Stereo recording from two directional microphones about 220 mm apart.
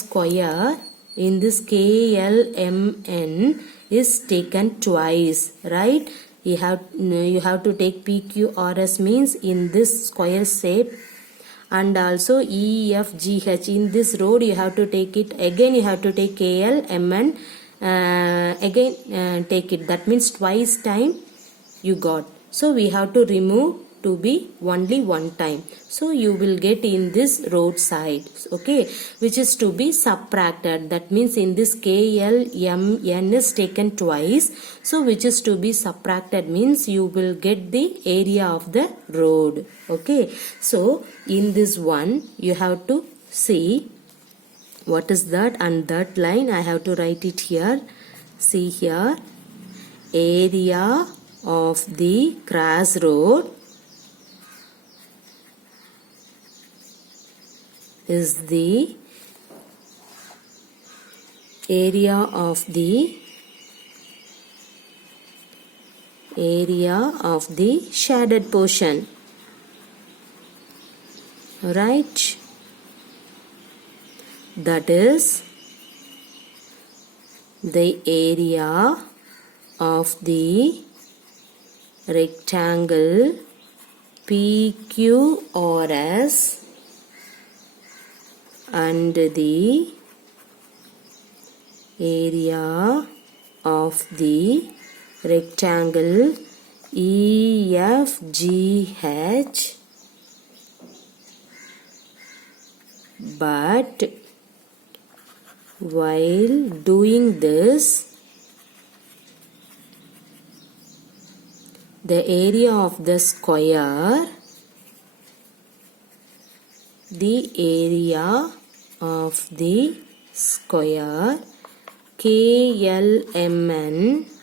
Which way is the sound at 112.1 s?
50° right (ahead or behind).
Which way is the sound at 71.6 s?
50° right (ahead or behind).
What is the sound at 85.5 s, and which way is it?
Speech, 35° right (ahead or behind).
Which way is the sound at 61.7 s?
40° right (ahead or behind).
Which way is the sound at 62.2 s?
45° right (ahead or behind).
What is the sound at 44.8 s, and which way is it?
A woman's voice, 50° right (ahead or behind).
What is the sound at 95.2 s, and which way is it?
Speech, 50° right (ahead or behind).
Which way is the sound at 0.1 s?
45° right (ahead or behind).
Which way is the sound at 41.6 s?
40° right (ahead or behind).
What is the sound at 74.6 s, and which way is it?
A woman's voice, 50° right (ahead or behind).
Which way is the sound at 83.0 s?
50° right (ahead or behind).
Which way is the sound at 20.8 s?
50° right (ahead or behind).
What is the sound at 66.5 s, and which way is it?
A woman's voice, 50° right (ahead or behind).